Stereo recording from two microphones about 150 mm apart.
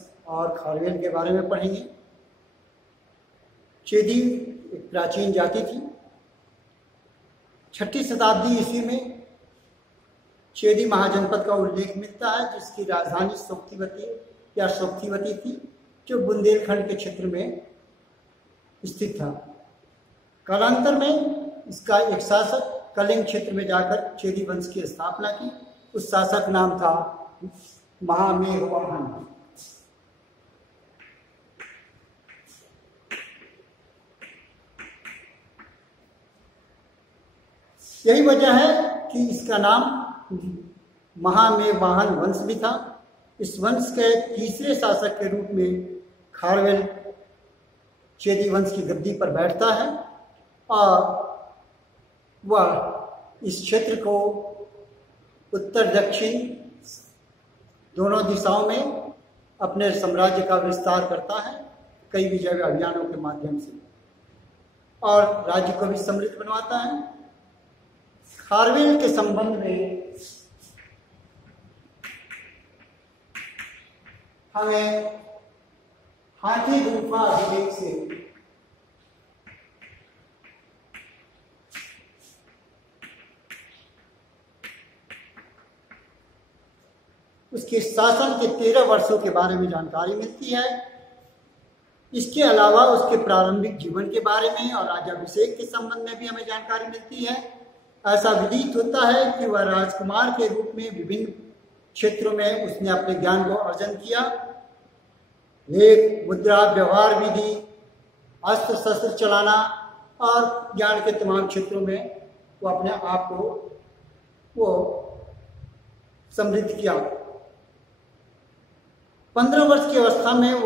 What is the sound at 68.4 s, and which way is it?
A man's voice, 15° right (ahead or behind).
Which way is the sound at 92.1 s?
15° right (ahead or behind).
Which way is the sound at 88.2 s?
15° right (ahead or behind).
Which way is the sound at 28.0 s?
25° right (ahead or behind).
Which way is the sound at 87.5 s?
30° right (ahead or behind).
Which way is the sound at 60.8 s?
15° right (ahead or behind).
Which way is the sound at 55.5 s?
15° right (ahead or behind).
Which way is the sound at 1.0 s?
20° right (ahead or behind).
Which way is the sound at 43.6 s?
10° right (ahead or behind).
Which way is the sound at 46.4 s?
15° right (ahead or behind).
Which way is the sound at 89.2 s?
25° right (ahead or behind).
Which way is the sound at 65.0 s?
5° right (ahead or behind).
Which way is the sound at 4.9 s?
20° right (ahead or behind).